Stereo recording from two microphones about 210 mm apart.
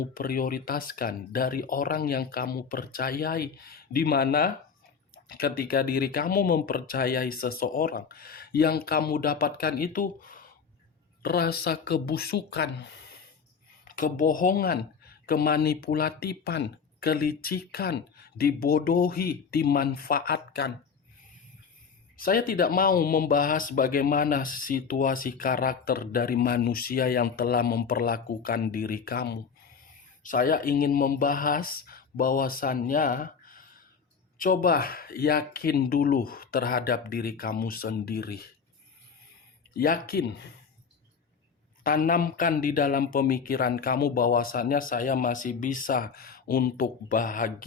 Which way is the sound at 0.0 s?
45° left (ahead or behind).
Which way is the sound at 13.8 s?
40° left (ahead or behind).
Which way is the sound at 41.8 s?
40° left (ahead or behind).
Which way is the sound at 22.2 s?
45° left (ahead or behind).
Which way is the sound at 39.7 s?
45° left (ahead or behind).